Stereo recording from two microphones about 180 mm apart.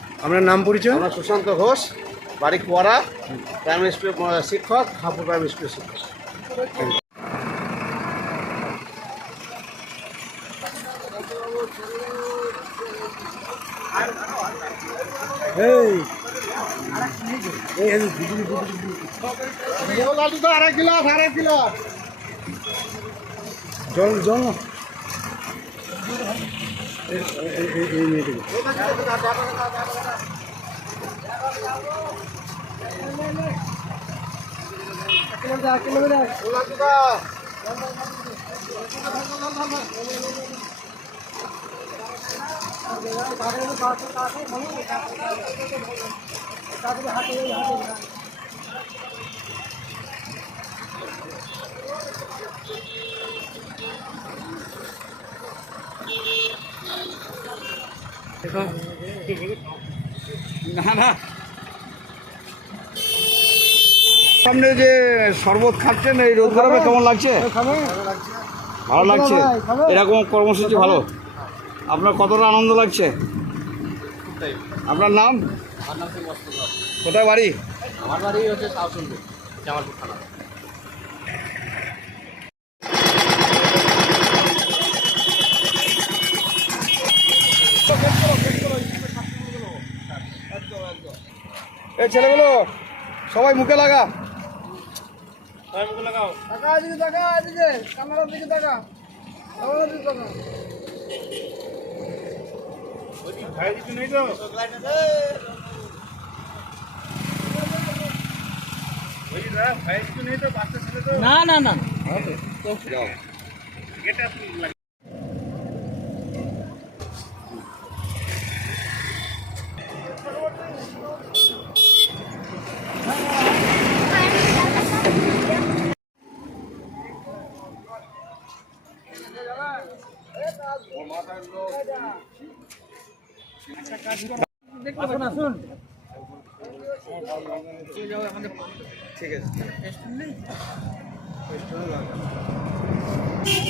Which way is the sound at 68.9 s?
40° right (ahead or behind).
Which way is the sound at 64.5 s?
55° right (ahead or behind).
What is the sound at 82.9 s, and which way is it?
Sewing machine, 5° right (ahead or behind).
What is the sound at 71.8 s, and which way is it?
Speech, 40° right (ahead or behind).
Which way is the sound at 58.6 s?
10° right (ahead or behind).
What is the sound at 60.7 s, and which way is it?
Speech, 60° left (ahead or behind).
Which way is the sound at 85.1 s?
Centre (ahead or behind).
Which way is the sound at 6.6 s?
30° right (ahead or behind).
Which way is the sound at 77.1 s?
60° right (ahead or behind).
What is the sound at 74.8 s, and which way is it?
Speech, 45° right (ahead or behind).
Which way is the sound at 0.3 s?
Centre (ahead or behind).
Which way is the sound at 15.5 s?
Centre (ahead or behind).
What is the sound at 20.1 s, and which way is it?
Speech, 5° left (ahead or behind).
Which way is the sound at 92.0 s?
30° left (ahead or behind).